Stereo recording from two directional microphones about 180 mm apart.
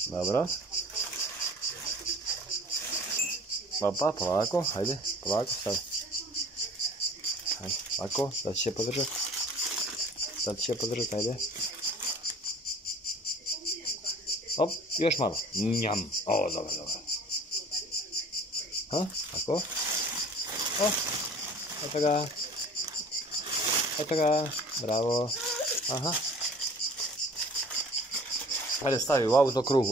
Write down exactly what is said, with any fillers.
Dobra. Opa, polako, hajde, polako, stavi. Hajde, ovako, da će se podržati. Da će se podržati, hajde. Op, još malo. Njam, o, dobro, dobro. Ha, tako. O, eto ga. Eto ga, bravo. Aha. Hajde, stavi u auto kruhu.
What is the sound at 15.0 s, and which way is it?
Speech, 30° left (ahead or behind).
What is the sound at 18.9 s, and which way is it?
Speech, 30° left (ahead or behind).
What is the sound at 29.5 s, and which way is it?
Speech, 25° left (ahead or behind).